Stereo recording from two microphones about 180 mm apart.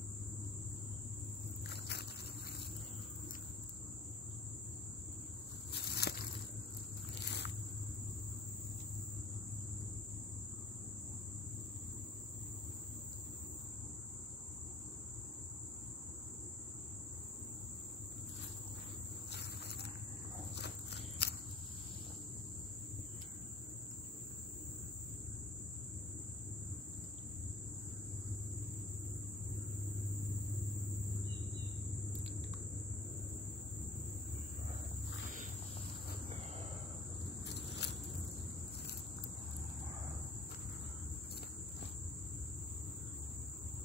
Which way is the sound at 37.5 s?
70° left (ahead or behind).